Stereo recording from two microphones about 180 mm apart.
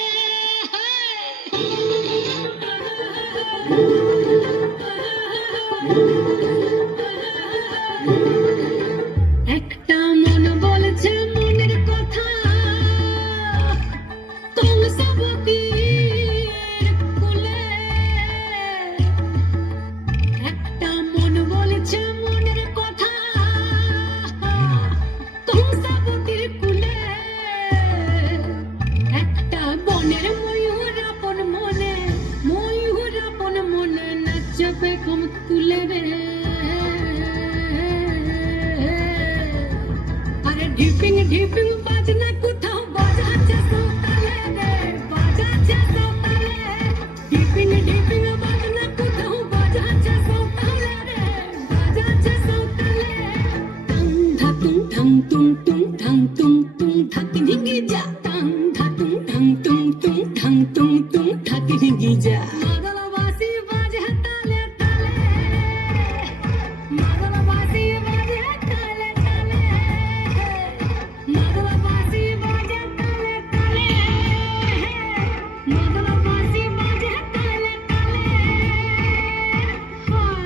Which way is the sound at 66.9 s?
50° left (ahead or behind).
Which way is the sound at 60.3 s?
50° left (ahead or behind).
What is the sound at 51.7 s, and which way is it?
Music, 45° left (ahead or behind).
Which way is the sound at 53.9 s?
50° left (ahead or behind).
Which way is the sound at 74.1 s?
55° left (ahead or behind).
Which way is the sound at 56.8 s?
50° left (ahead or behind).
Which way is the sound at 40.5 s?
50° left (ahead or behind).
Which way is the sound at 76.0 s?
55° left (ahead or behind).